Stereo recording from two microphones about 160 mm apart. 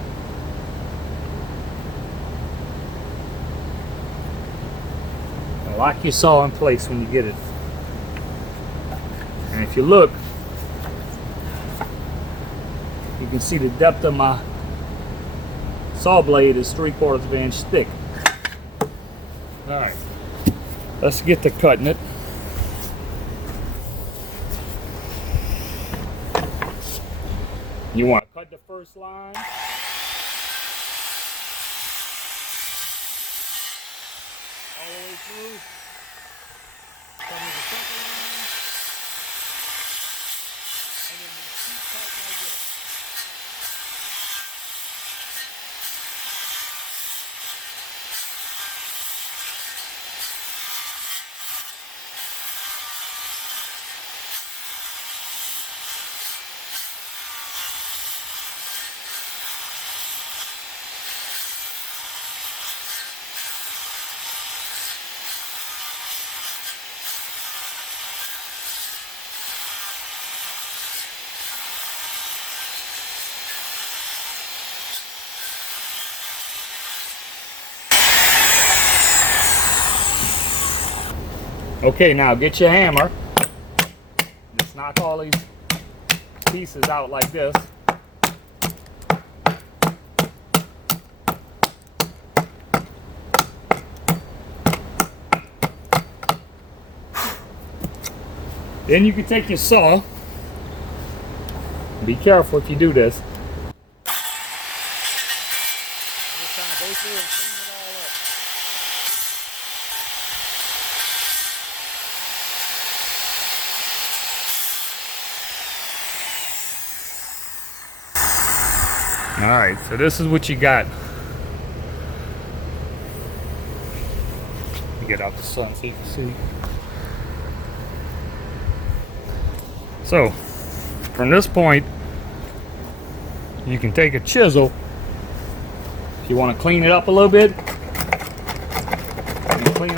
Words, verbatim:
Lock your saw in place when you get it. And if you look, you can see the depth of my saw blade is three quarters of an inch thick. Alright, let's get to cutting it. You want to cut the first line. All the way through. Come to the second line. And then we keep cutting like this. Okay, now get your hammer. Just knock all these pieces out like this. Then you can take your saw. Be careful if you do this. Just kind of go through and clean it all up. Alright, so this is what you got. Get out the sun so you can see. So, from this point, you can take a chisel. If you want to clean it up a little bit, you clean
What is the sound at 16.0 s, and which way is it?
Speech, 30° right (ahead or behind).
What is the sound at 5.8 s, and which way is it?
Speech, 25° right (ahead or behind).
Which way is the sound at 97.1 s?
20° left (ahead or behind).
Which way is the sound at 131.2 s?
5° left (ahead or behind).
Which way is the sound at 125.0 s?
20° right (ahead or behind).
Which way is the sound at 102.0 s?
30° left (ahead or behind).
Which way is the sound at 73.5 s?
Centre (ahead or behind).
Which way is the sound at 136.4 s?
35° left (ahead or behind).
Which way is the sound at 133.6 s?
5° left (ahead or behind).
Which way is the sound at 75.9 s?
Centre (ahead or behind).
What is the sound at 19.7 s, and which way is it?
Speech, 40° right (ahead or behind).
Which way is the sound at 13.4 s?
25° right (ahead or behind).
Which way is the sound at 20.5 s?
50° right (ahead or behind).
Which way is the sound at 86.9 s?
25° left (ahead or behind).